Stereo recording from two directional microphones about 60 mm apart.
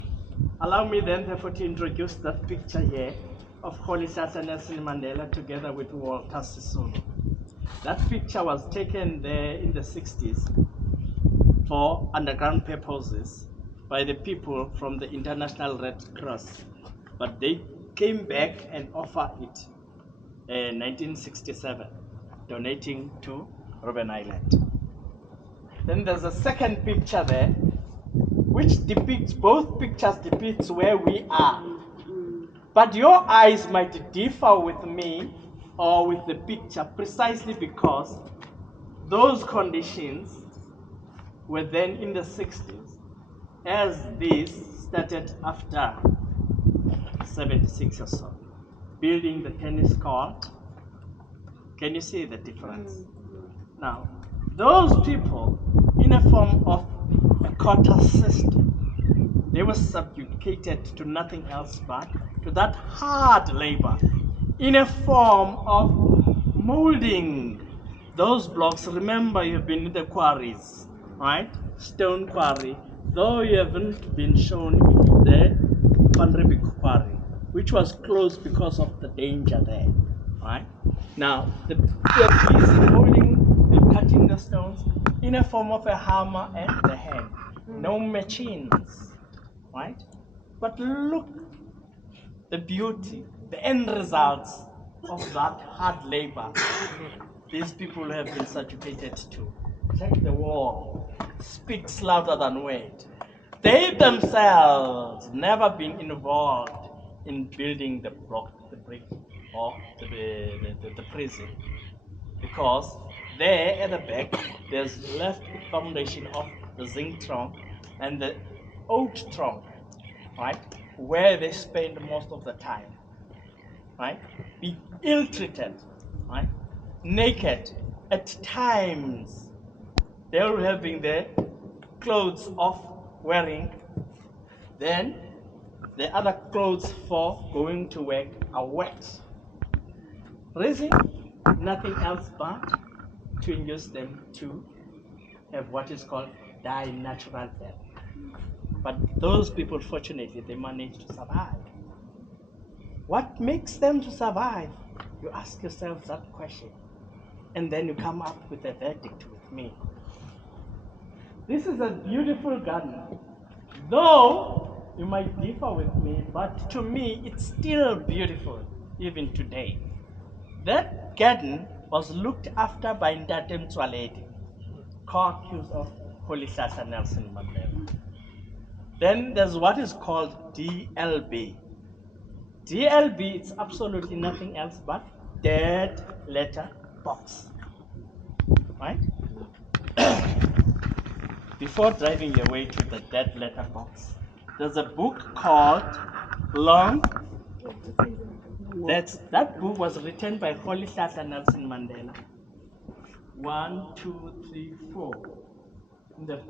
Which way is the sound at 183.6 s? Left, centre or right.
Centre.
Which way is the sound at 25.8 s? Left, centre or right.
Centre.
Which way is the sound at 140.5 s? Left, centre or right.
Left.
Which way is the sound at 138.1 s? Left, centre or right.
Left.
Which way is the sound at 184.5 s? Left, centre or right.
Centre.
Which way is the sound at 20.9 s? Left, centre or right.
Centre.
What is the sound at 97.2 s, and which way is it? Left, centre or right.
A man's voice, centre.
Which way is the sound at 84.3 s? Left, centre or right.
Centre.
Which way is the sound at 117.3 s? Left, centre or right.
Centre.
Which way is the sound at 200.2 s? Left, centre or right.
Centre.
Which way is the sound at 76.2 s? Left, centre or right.
Centre.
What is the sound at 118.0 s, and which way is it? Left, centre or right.
A woman's voice, centre.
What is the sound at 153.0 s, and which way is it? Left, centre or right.
Speech, centre.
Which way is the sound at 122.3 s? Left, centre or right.
Centre.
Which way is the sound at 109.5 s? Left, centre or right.
Centre.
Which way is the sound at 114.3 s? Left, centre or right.
Left.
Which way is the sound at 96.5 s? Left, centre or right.
Left.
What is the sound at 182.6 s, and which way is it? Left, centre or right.
A man's voice, centre.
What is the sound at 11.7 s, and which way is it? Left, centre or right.
A man's voice, centre.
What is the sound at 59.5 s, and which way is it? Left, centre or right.
A man's voice, centre.